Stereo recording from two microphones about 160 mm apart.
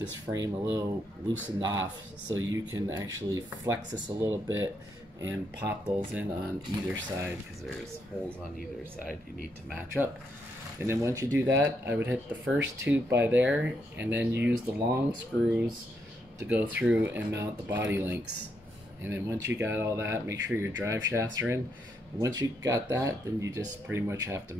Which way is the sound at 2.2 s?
20° right (ahead or behind).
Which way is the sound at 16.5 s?
10° right (ahead or behind).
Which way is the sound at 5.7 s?
10° right (ahead or behind).